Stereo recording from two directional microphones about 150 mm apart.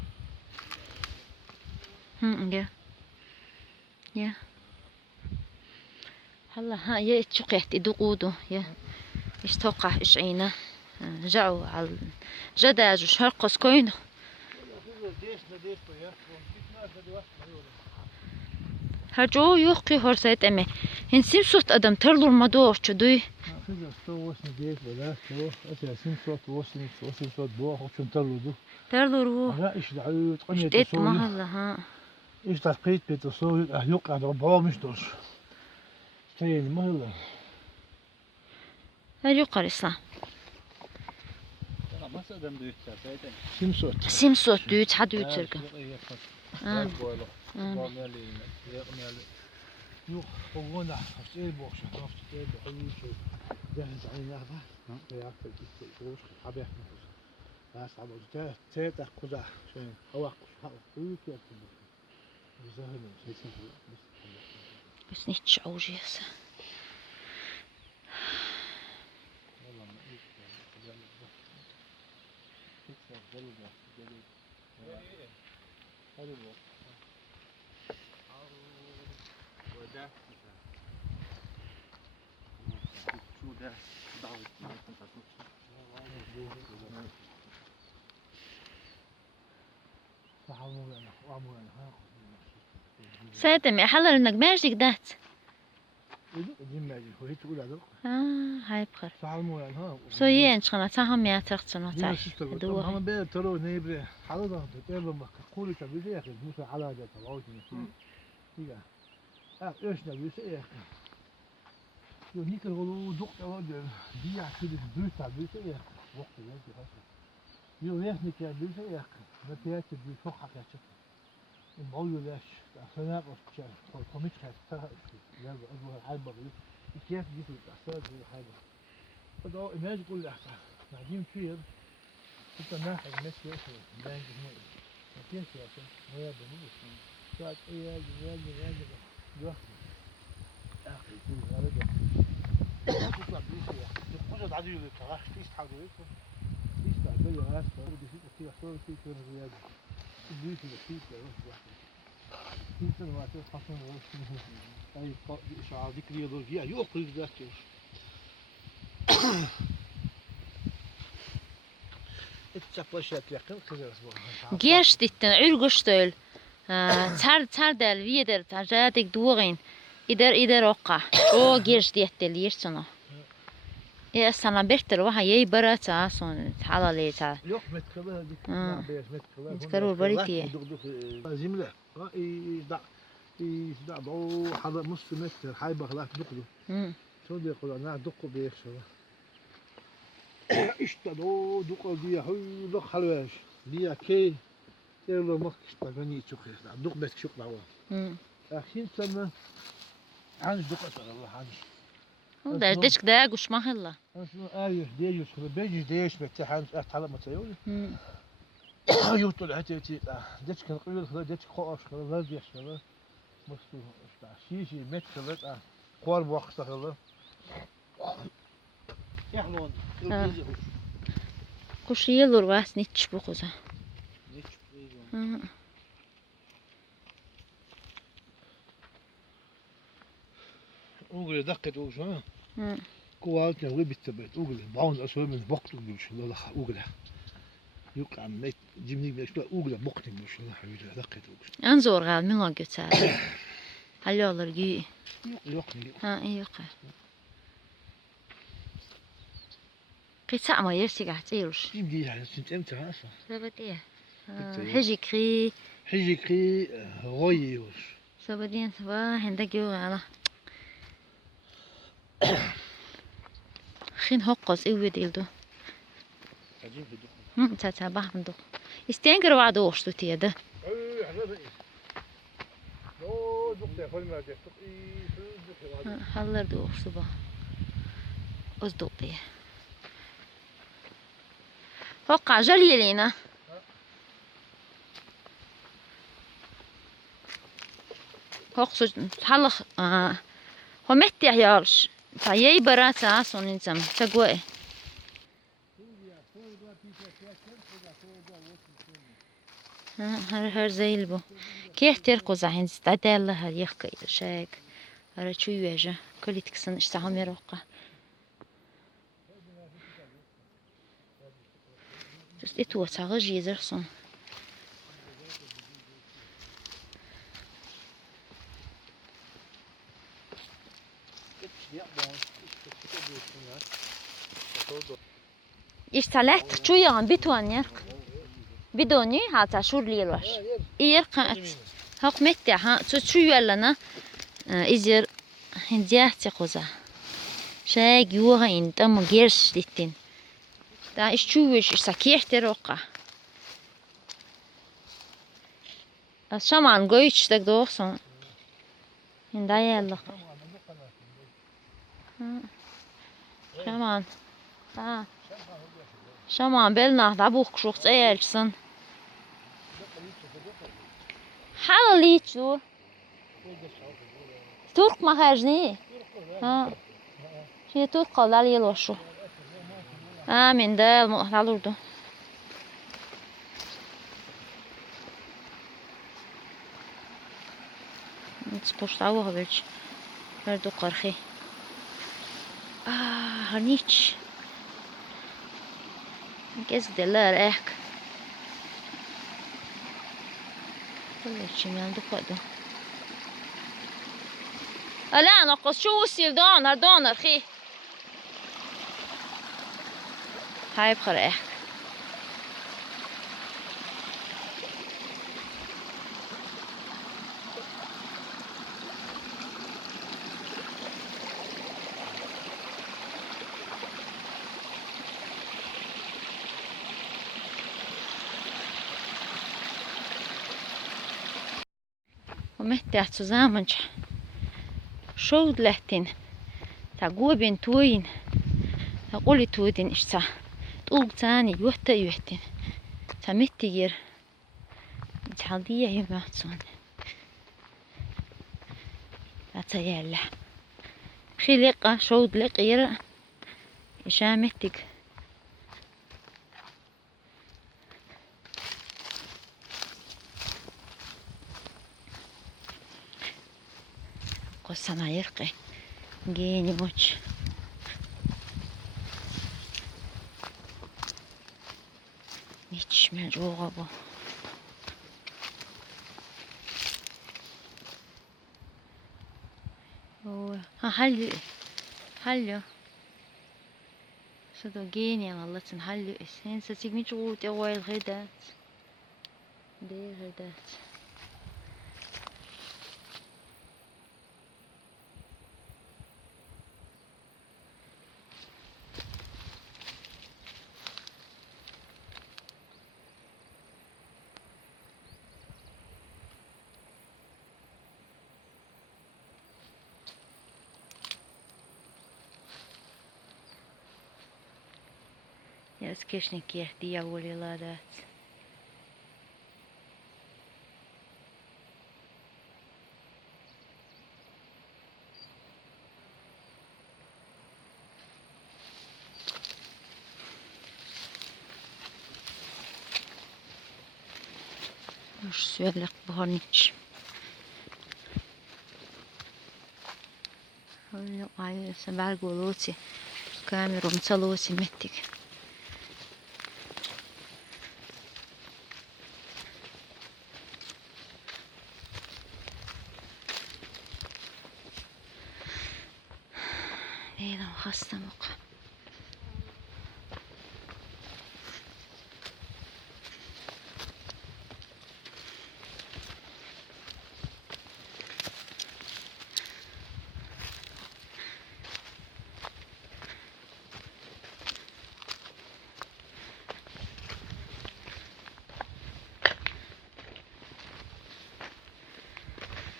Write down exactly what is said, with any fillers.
هم يا يا هلا ها يا تشقيت دقودو يا إيش توقع إيش عينا جاوا على جداج وشرقص كوينو هرجو يوقي هرسيت أمي هنسيم صوت أدم ترلور مدور شدوي ترلور هو لا إيش دعوة تقنية تصوير ما هلا ها إيش تحقيق بتصوير أهلوك على ربعه مش دوش تين ما هلا هرجو قريصة سيم صوت سيم صوت دوت حد يترك آه آه يوخ قونا حسين بوش حطفت كده حلوش جاهز عين ياخده ياخد الكيس حبيح ناس عبوا جاه تيتا قدا شين هو قوي كده بس nicht schauji ist ساتم حلل انك ماجيك دات اه هاي بخير سويين شغنا تاهم يا ترتنا تاع دو هم بيه ترو نيبري حلل تقول ما كقولي تبي يا اخي مش على ده طلعوا دي اه ايش نبي يا اخي يو نيك الغلو دق اود دي كده دوت تبي يا اخي وقت يجي خلاص يو يحني كده يا اخي ما تيجي دي فوق حاجه المعول لاش عشان ابقى شايف كوميك هتفرق لازم اظهر حاجه بغيت كيف دي في الاحساس دي حاجه فده ايماج كل احسن بعدين فيه انت ناحي الناس يا اخي ده ما فيش يا اخي هي بنوس ساعه ايه يا يا يا يا اخي كل هذا تطلع بيسي تخرج عادي تراش تيست حضرتك تيست عادي راس ودي في كتير صور في كتير زياده اللي في الشيء ده واحد كيف ما تفحصون وش اي اشعاع ذكريولوجيا يوقف ذاته اتسقلشت يقين خزر اسبوع جيش عرقشتل تار تار دل ويدر تاجاتك دوغين إدر إدر وقع أو جيش ديتل يرسنا إيه أصلا بيرتر وها يي برا صون على لي تا يوق متكبر ديك نعبيش متكبر متكبر بريتي زملاء رأي دع يدع ضو حضر نص متر حيبة خلاص دقله شو دي يقول أنا دقه بيش إيش تدو دقه دي هو دق حلواش دي كي تيرلو مخش تغني تشوخي دق بس شوك دعوة أخين سنة عنش دقه ترى الله عنش ده ديش كده جوش ما هلا ايوه ديش بيجي ديش بتاعن اتحلق متيول يوتل هتيتي ديش كان قيل خلاص ديش خوش خلاص ديش خلاص مسلو شيشي مت خلاص قوار وقت خلاص يحلون كوش يلور واس نيتش بقوزا نيتش بقوزا أقول دقت أقول شو كوالت نقول بالتبت أقول بعون أسوأ من وقت أقول شو لا أقول يقع ميت جمني من أشبه أقول وقت أقول شو لا حبيبي دقت أقول أنزور غال من وقت ساعة هل يلا رجي يقني ها يقع قصة ما يرسي قاعد تيروش يمدي يعني سنت أمتى هاسا سبت إيه حجي كري حجي كري غويوش سبتين سبا هندك يوغ على خين هقص إيه وديلدو هم تاتا بح من دو يستنكر بعد وش تو تيا ده اي حبيبي دو دكتور خل ما تقي حلر دو وش تبا أصدق بيه وقع جلي لينا هقص حلق آه هو متى يارش فيي برات عصون إنسان تقوى هر هر زیل بو که اختیار قزحین استعدال الله هر یخ شاک هر چوی وجه کلی تکسن اشتهامی روقه دست ایتو وطاقه جیزر سون اشتلحت شوية بيتوان يرق بدوني هاتا شور ليلوش يرق هاق متى ها شوية لنا إزير هندية تقوزا شاي جوها إن تام غيرش ديتين دا إيش شوية إيش سكيح تروقة الشمان قويش دك دوخسون هندايا الله شمان ها شمان بلنا دابوك شوخت ايلسن حالا ليش دور ترك ما خرجني ها شي ترك قال لي الوشو امين ده المحلولدو نتسبوشتاوها بيرج هردو قرخي اه هنيش Kes deler ek. Böyle çimende koydu. Alana qos şu usil donar donar xi. Hayb xir ek. ومهتاح zusammen شود لهتين تقوبين توين تقولي توين إشتا تقول تاني يوهتا يوهتين تمتير تحضيه يماتون أتيالا خلقة شود لقير إشامتك قصنا يرقي جيني موش ميتش مجوغة بو ها حلو حلو صدو جيني والله تنحلو اسين ستيك مجوغة تغوي الغدات دي غدات Yes, kishnik yehdi awali ladat. Mush söylek buharniç. Öyle ayrı seber goloti. Kamerum çalosi mettik. ليلة خاصة مقام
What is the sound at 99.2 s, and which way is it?
Speech, centre (ahead or behind).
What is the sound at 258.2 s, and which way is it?
A woman's voice, 20° left (ahead or behind).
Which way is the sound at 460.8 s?
20° left (ahead or behind).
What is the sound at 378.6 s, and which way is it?
Speech, 15° left (ahead or behind).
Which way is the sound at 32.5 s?
20° right (ahead or behind).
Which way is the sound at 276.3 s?
5° left (ahead or behind).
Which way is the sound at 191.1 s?
60° left (ahead or behind).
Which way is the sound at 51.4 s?
35° left (ahead or behind).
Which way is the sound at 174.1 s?
15° left (ahead or behind).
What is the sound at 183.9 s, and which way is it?
Speech, 15° left (ahead or behind).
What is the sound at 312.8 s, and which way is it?
Speech, centre (ahead or behind).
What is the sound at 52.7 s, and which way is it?
Speech, 40° left (ahead or behind).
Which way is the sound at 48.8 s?
25° left (ahead or behind).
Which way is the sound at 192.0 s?
45° left (ahead or behind).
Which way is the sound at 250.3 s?
10° left (ahead or behind).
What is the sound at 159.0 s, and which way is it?
Cough, 60° left (ahead or behind).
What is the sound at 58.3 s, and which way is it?
Speech, 45° left (ahead or behind).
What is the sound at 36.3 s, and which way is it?
Speech, 40° right (ahead or behind).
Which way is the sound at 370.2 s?
15° left (ahead or behind).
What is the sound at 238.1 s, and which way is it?
Speech, 70° left (ahead or behind).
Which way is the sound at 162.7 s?
45° left (ahead or behind).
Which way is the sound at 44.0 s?
20° left (ahead or behind).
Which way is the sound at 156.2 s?
55° left (ahead or behind).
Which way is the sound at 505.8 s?
10° left (ahead or behind).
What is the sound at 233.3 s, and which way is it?
Speech, 90° left.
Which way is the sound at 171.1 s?
30° left (ahead or behind).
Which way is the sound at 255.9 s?
80° left.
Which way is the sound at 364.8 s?
20° right (ahead or behind).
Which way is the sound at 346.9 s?
5° right (ahead or behind).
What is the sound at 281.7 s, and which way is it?
Speech, 15° left (ahead or behind).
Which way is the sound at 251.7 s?
85° left.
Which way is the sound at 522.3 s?
15° left (ahead or behind).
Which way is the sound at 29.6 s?
35° right (ahead or behind).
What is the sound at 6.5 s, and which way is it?
Speech, 25° left (ahead or behind).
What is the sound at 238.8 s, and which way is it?
Speech, 80° left.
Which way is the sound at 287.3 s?
15° left (ahead or behind).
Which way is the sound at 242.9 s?
85° left.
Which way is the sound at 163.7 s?
5° left (ahead or behind).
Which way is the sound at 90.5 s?
Centre (ahead or behind).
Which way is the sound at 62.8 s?
35° left (ahead or behind).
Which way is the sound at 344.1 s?
5° right (ahead or behind).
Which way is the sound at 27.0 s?
30° right (ahead or behind).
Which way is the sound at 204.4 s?
35° left (ahead or behind).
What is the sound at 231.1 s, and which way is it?
Speech, 55° left (ahead or behind).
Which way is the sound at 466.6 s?
10° left (ahead or behind).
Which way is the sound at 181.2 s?
5° left (ahead or behind).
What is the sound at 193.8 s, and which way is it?
Speech, 25° left (ahead or behind).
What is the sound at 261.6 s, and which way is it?
Cough, 35° left (ahead or behind).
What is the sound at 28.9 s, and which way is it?
Speech, 15° left (ahead or behind).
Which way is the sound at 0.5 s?
15° left (ahead or behind).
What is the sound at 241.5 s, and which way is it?
Speech, 5° left (ahead or behind).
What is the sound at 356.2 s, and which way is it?
Speech, 20° left (ahead or behind).